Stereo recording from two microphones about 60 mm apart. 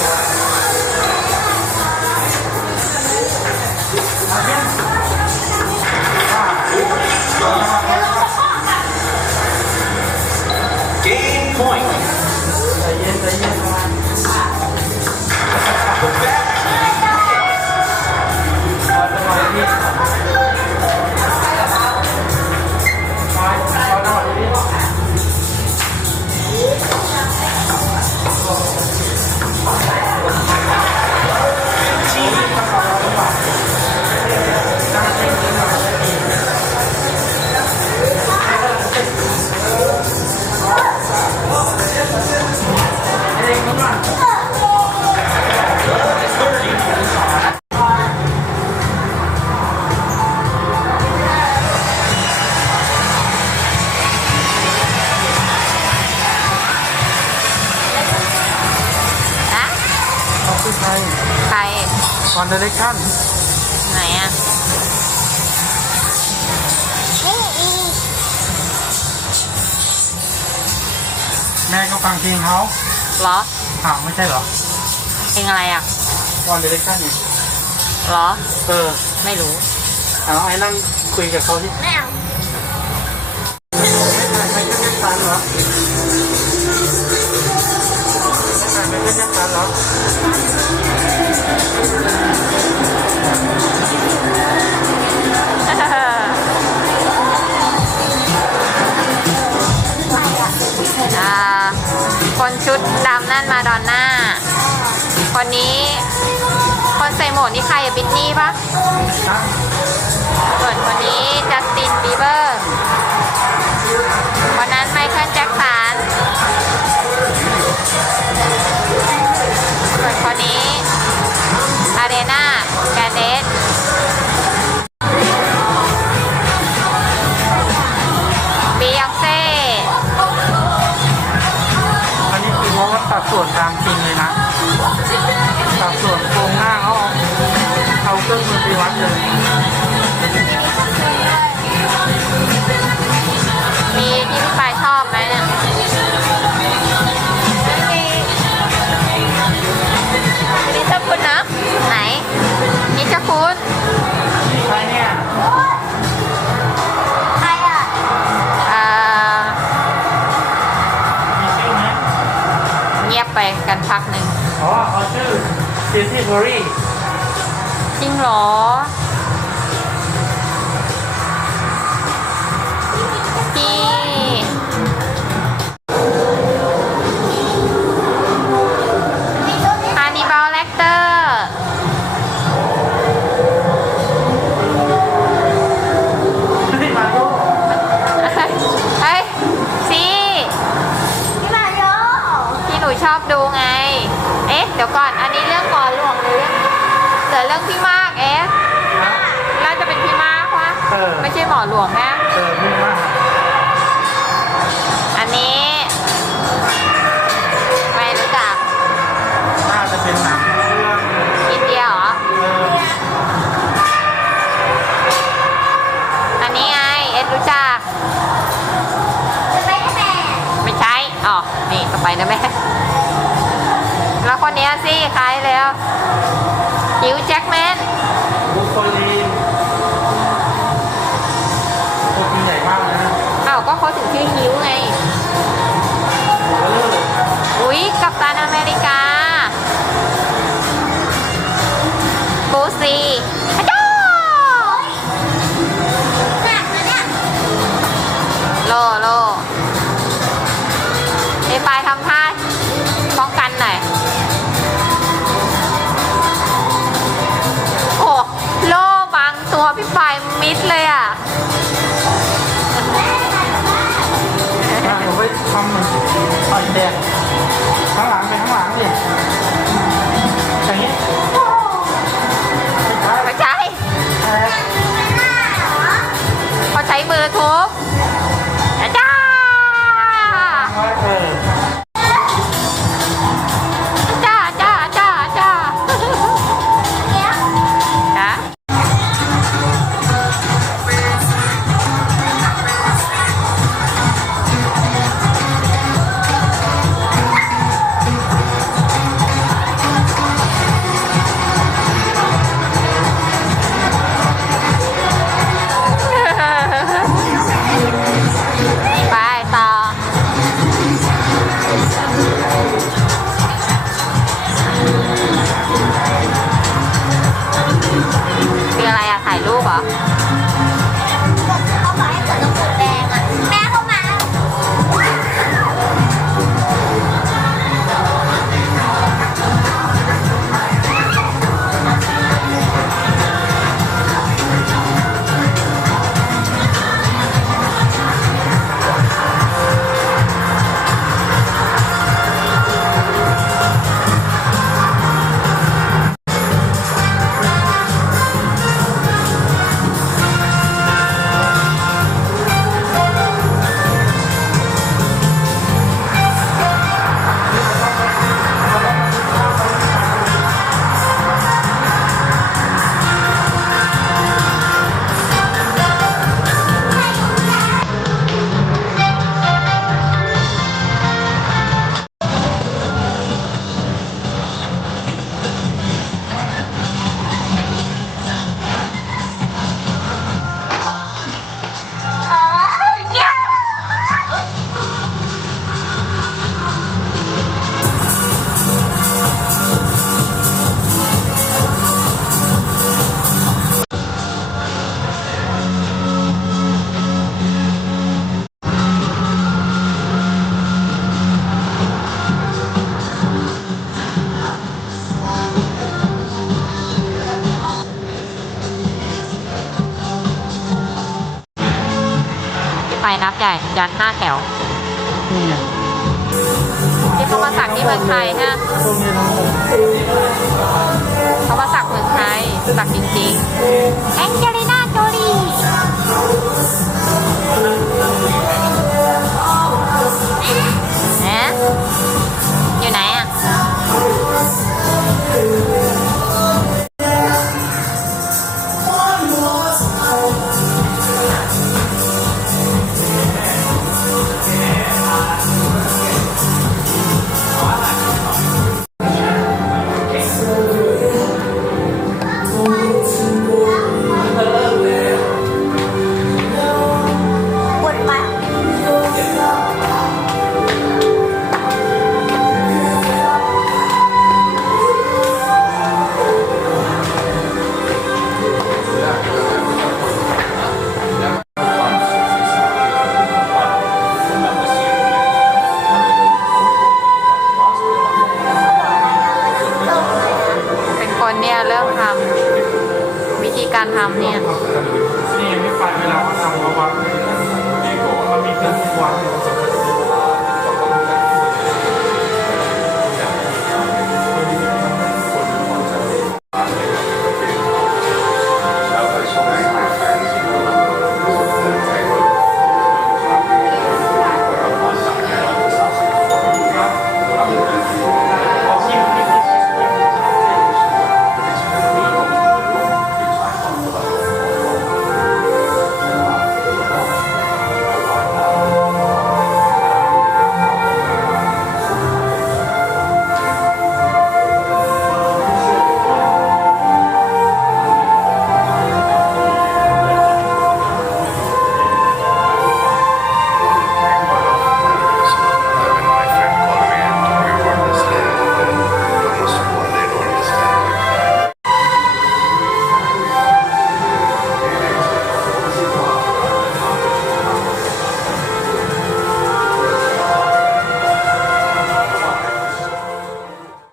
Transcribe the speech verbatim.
Game point.ใครใครคอนเดเรคชั่นไหนอ่ะแม่ก็ฟังเพลงเขาเหรออ้าวไม่ใช่เหรอเพลงอะไรอ่ะคอนเดเรคชั่นนี่เหรอเออไม่รู้เอาไอ้นั่งคุยกับเขาที่ไม่เอาไม่ใช่ไม่ใช่แค่ตันเหรอไม่ใช่แค่ตันเหรอคนชุดดำนั่นมาดอนน่าคนนี้คนใส่หมวกนี่ใครอะบิทนี่ปะส่วนคนนี้จัสตินบีเบอร์คนนั้นไมเคิลแจ็คสันส่วนคนนี้อารีนาแกรนเดสบียองเซ่อันนี้คือเขาตัดส่วนตามจริงเลยนะตัดส่วนโครงหน้าเขาเอาเครื่องมือไปวัดเลยมีที่พี่ปายชอบไหมเนี่ยนิชคุณนะไหนนิชคุณใครเนี่ยใครอ่ะอ่ามีชื่อไหมเงียบไปกันพักหนึ่งอ๋อเขาชื่อซิลซี่โบรี่จริงเหรอพี่ฮานิบาลเลคเตอร์เฮ้ยซีพี่มาโยที่หนูชอบดูไงเอ๊ะเดี๋ยวก่อนอันนี้เรื่องก่อนหลวงหรือเหลือเรื่องพี่มากเอ๊ะน่าจะเป็นพี่มากวะไม่ใช่หมอหลวงแม่เออพี่มากอันนี้ไม่รู้จักน่าจะเป็นหนังเรื่องอินเดียเหรออันนี้ไงเอ็ดรู้จักสไปเดอร์แมนไม่ใช่อ๋อนี่สไปเดอร์แมนแล้วคนนี้สิใครแล้วฮิวแจ็คแมนบุคคลีนตัวใหญ่มากเลยนะอ้าวก็เขาถึงชื่อฮิวไงอุ๊ยกัปตันอเมริกาบูซีจ้าหนักนะเนี่ยโลโลไอ้ปลายทำท่าป้องกันหน่อยโอ้โล่บังตัวพี่ปลายมิดเลยอ่ะเอาไว้ทำมันต่อยแดดข้างหลังไปข้างหลังดิอย่างนี้ไม่ใช่เขาใช้มือทุบจ้า จ้าจ้าจ้าจ้าจ้าไปนับใหญ่ยันห้าแถวที่เขามาสักที่เมืองไทยใช่ไหมเขามาสักเมืองไทยสักจริงๆแองเจลิน่าโจลีเนี่ยอยู่ไหนอ่ะการทำเนี่ยนี่ยังไม่ไปเวลาเขาทำเขาวัดเขามีเครื่องวัด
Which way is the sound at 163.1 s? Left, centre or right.
Centre.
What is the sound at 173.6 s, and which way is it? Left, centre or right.
Music, centre.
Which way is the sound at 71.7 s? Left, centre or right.
Right.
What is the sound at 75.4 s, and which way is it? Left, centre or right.
Speech, centre.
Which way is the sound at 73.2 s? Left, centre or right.
Centre.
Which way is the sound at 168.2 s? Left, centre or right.
Centre.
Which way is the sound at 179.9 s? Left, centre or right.
Centre.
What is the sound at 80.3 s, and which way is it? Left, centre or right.
Speech, left.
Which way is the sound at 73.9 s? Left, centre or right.
Right.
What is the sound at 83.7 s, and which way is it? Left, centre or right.
Music, right.